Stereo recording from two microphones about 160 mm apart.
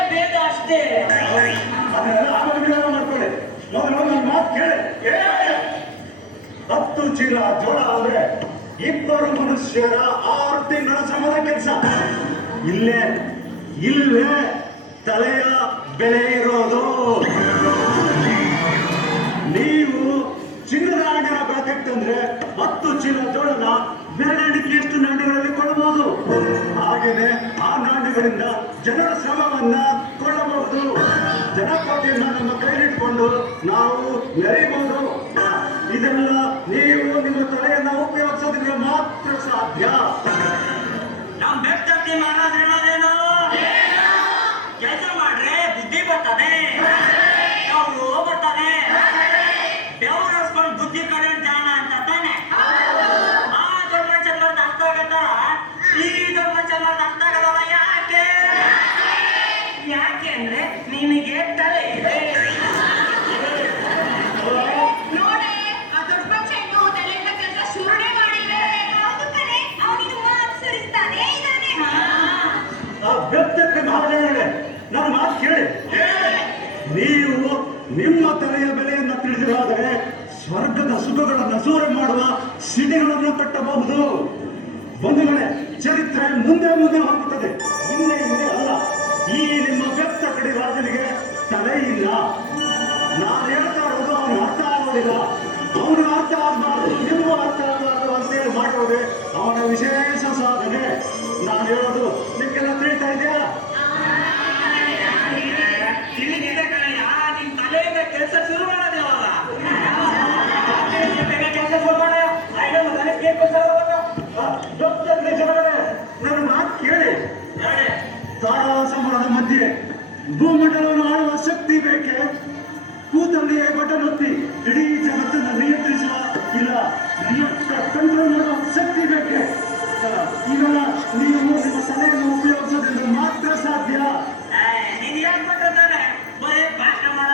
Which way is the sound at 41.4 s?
45° left (ahead or behind).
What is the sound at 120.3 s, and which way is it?
A man's voice, 40° left (ahead or behind).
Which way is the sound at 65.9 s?
50° left (ahead or behind).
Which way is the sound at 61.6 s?
50° left (ahead or behind).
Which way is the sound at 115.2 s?
45° left (ahead or behind).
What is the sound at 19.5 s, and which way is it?
Music, 45° left (ahead or behind).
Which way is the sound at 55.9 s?
45° left (ahead or behind).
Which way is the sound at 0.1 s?
50° left (ahead or behind).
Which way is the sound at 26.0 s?
45° left (ahead or behind).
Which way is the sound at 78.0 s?
50° left (ahead or behind).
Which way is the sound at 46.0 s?
50° left (ahead or behind).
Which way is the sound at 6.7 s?
50° left (ahead or behind).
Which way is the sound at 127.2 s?
40° left (ahead or behind).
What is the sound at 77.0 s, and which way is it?
Music, 45° left (ahead or behind).